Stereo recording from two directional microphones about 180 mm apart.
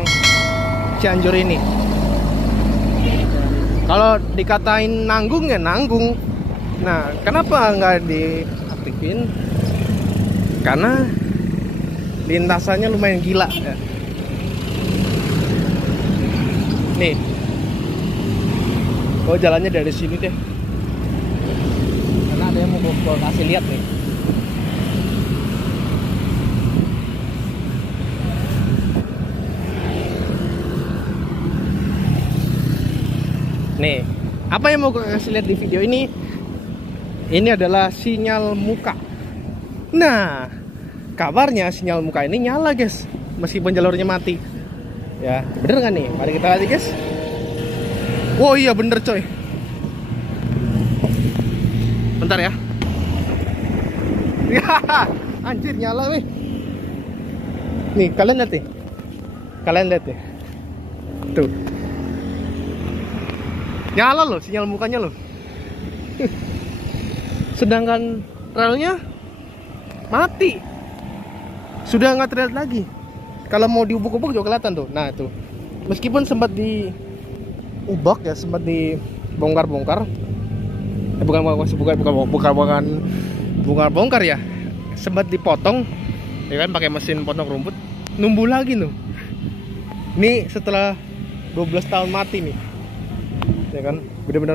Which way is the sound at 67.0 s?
65° right (ahead or behind).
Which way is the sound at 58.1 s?
20° right (ahead or behind).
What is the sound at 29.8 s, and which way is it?
Vehicle, 35° left (ahead or behind).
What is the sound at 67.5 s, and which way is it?
Speech, 5° left (ahead or behind).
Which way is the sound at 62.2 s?
90° right.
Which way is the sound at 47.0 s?
35° left (ahead or behind).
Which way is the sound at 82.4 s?
20° right (ahead or behind).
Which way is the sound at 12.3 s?
15° right (ahead or behind).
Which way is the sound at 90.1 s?
15° right (ahead or behind).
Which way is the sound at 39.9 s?
10° right (ahead or behind).